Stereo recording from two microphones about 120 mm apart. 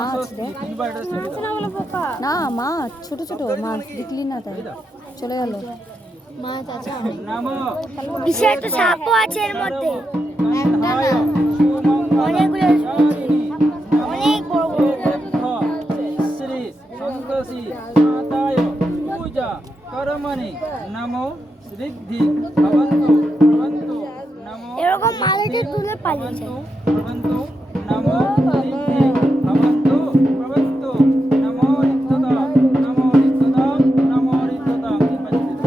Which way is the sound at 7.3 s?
Centre (ahead or behind).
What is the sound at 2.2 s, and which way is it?
Speech, 30° left (ahead or behind).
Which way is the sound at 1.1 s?
15° left (ahead or behind).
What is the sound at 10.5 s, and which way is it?
Music, 25° left (ahead or behind).